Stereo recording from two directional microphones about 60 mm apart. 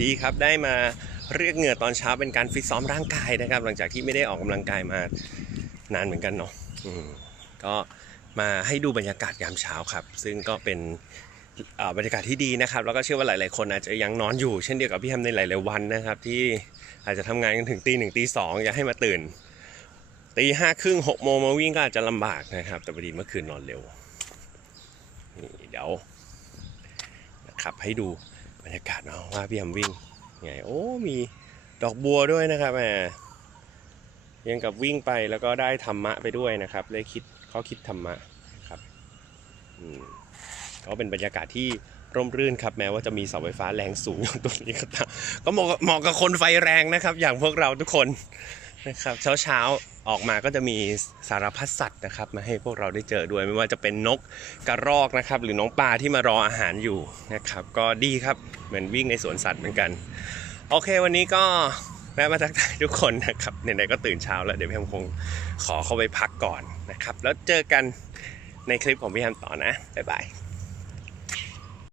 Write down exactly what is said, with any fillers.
ดีครับได้มาเรียกเหงื่อตอนเช้าเป็นการฟิตซ้อมร่างกายนะครับหลังจากที่ไม่ได้ออกกำลังกายมานานเหมือนกันเนาะก็มาให้ดูบรรยากาศยามเช้าครับซึ่งก็เป็นบรรยากาศที่ดีนะครับแล้วก็เชื่อว่าหลายๆคนอาจจะยังนอนอยู่เช่นเดียวกับพี่แฮมในหลายๆวันนะครับที่อาจจะทำงานกันถึงตีหนึ่งตีสองอยากให้มาตื่นตีห้าครึ่งหกโมงมาวิ่งก็อาจจะลำบากนะครับแต่พอดีเมื่อคืนนอนเร็วนี่เดี๋ยวนะครับให้ดูบรรยากาศเนาะว่าพี่แฮมวิ่งไงโอ้มีดอกบัวด้วยนะครับแหมยังกับวิ่งไปแล้วก็ได้ธรรมะไปด้วยนะครับได้คิดเขาคิดธรรมะครับอืมก็เป็นบรรยากาศที่ร่มรื่นครับแม้ว่าจะมีเสาไฟฟ้าแรงสูงอย่างตัวนี้ก็ตามก็เหมาะเหมาะกับคนไฟแรงนะครับอย่างพวกเราทุกคนนะครับเช้าเช้าออกมาก็จะมีสารพัดสัตว์นะครับมาให้พวกเราได้เจอด้วยไม่ว่าจะเป็นนกกระรอกนะครับหรือน้องปลาที่มารออาหารอยู่นะครับก็ดีครับเหมือนวิ่งในสวนสัตว์เหมือนกันโอเควันนี้ก็แวะมาทักทายทุกคนนะครับไหนๆก็ตื่นเช้าแล้วเดี๋ยวพี่แฮมคงขอเข้าไปพักก่อนนะครับแล้วเจอกันในคลิปของพี่แฮมต่อนะบ๊ายบาย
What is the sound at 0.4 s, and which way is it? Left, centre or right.
Speech, centre.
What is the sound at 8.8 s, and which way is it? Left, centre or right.
Speech, centre.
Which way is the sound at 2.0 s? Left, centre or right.
Centre.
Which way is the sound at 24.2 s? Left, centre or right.
Centre.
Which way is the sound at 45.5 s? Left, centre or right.
Centre.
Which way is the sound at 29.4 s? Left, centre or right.
Right.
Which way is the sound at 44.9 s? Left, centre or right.
Centre.